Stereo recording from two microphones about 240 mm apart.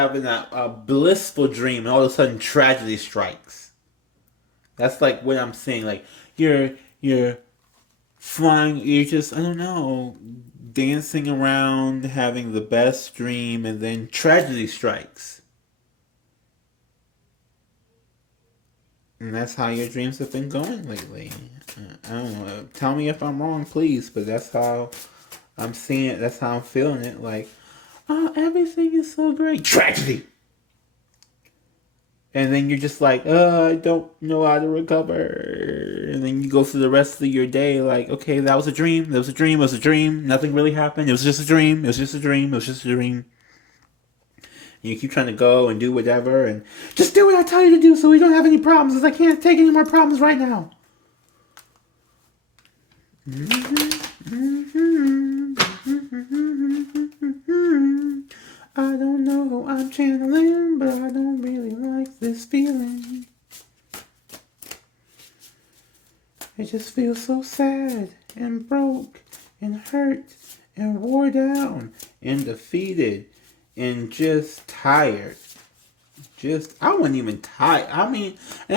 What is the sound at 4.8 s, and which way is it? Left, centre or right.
Speech, left.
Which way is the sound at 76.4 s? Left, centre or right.
Left.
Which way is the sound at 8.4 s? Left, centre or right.
Left.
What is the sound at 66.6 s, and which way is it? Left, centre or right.
Speech, left.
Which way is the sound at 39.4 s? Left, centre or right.
Left.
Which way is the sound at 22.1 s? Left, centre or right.
Left.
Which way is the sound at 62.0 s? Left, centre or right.
Left.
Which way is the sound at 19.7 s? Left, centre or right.
Left.